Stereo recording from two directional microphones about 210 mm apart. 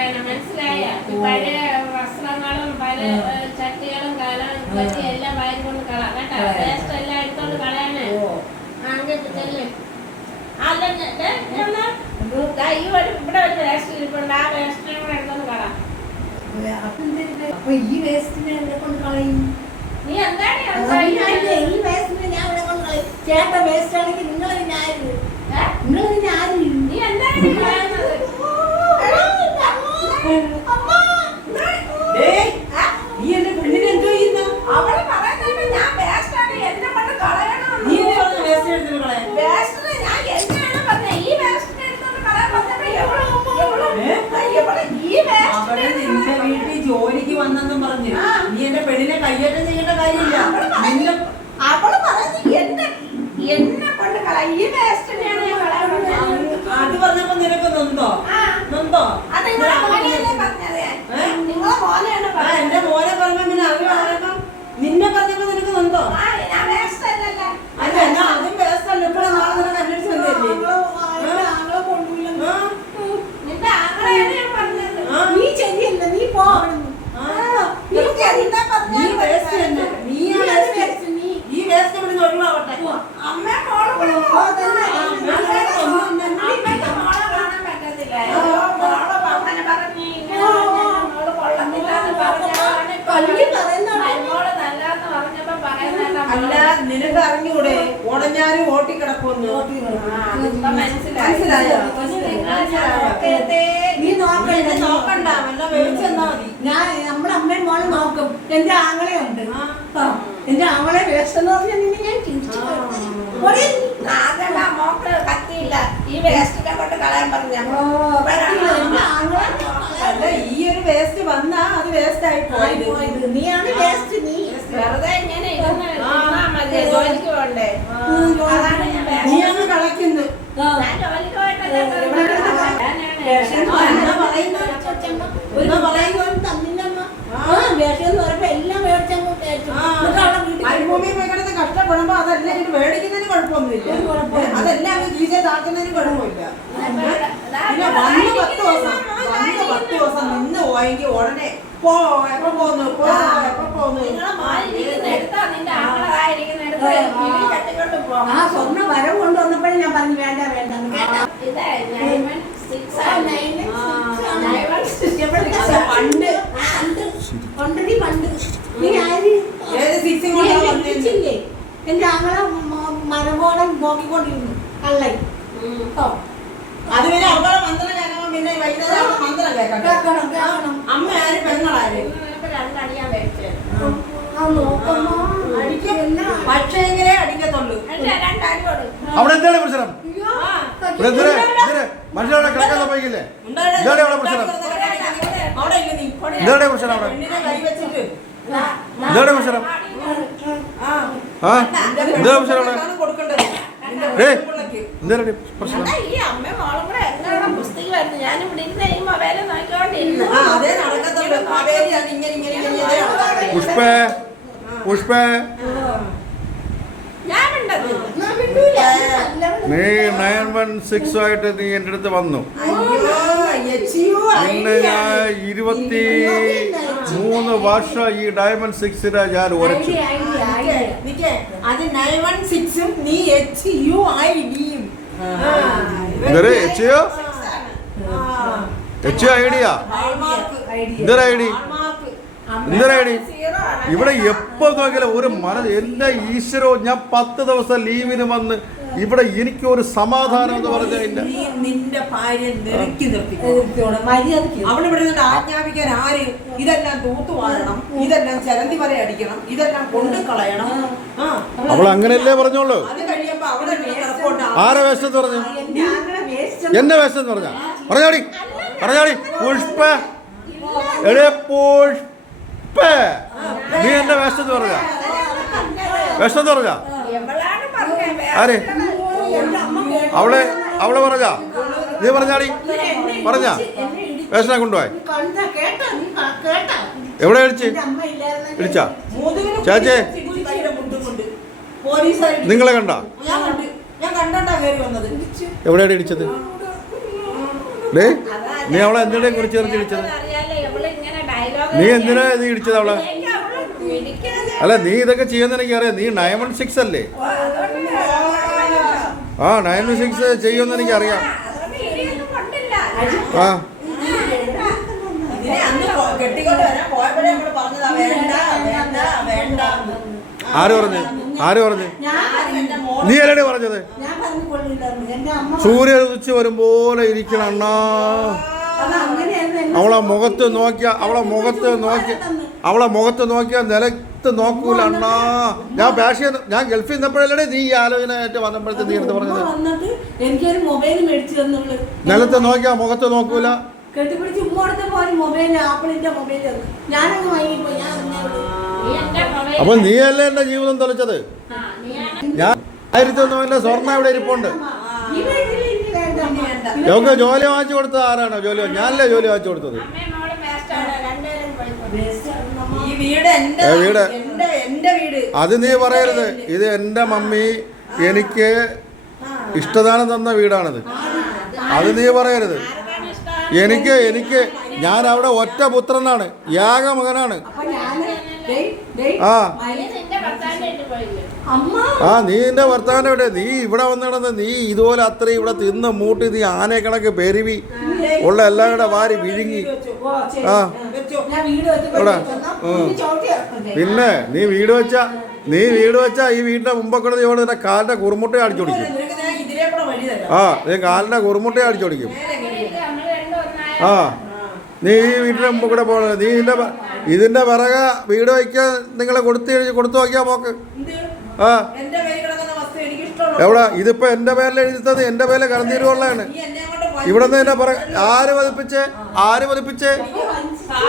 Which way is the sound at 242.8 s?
10° right (ahead or behind).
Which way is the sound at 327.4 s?
15° right (ahead or behind).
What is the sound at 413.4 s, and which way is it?
A man's voice, 15° right (ahead or behind).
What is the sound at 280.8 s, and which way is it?
A man's voice, 10° right (ahead or behind).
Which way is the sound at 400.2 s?
5° right (ahead or behind).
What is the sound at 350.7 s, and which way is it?
A man's voice, 25° right (ahead or behind).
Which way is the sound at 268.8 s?
5° right (ahead or behind).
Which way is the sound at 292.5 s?
Centre (ahead or behind).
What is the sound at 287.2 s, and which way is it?
A man's voice, centre (ahead or behind).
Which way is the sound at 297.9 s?
15° right (ahead or behind).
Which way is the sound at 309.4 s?
10° right (ahead or behind).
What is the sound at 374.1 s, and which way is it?
A man's voice, 25° right (ahead or behind).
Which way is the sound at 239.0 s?
Centre (ahead or behind).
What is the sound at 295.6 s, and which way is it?
A man's voice, 20° right (ahead or behind).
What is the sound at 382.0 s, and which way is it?
A man's voice, 20° right (ahead or behind).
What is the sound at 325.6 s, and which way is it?
Speech, 15° right (ahead or behind).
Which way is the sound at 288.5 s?
5° right (ahead or behind).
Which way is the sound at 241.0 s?
Centre (ahead or behind).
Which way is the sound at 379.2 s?
10° right (ahead or behind).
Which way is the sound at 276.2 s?
5° right (ahead or behind).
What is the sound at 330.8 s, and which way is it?
A man's voice, 10° right (ahead or behind).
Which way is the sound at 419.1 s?
Centre (ahead or behind).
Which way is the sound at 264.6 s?
25° right (ahead or behind).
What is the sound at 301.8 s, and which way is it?
A man's voice, 5° right (ahead or behind).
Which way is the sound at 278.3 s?
10° right (ahead or behind).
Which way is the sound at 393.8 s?
10° right (ahead or behind).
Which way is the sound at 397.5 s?
10° right (ahead or behind).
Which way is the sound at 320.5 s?
5° right (ahead or behind).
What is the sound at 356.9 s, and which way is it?
A man's voice, 25° right (ahead or behind).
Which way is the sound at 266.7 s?
20° right (ahead or behind).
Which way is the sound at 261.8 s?
25° right (ahead or behind).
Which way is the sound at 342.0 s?
15° right (ahead or behind).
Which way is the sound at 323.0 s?
10° right (ahead or behind).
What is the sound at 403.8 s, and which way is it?
A man's voice, 10° right (ahead or behind).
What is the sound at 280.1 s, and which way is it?
Speech, 10° right (ahead or behind).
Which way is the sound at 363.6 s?
15° right (ahead or behind).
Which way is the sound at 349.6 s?
25° right (ahead or behind).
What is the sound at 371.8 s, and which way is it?
A man's voice, 15° right (ahead or behind).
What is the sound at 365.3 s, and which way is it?
A man's voice, 15° right (ahead or behind).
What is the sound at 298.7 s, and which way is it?
A man's voice, 5° right (ahead or behind).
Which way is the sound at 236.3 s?
Centre (ahead or behind).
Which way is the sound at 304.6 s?
10° right (ahead or behind).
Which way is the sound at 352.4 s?
20° right (ahead or behind).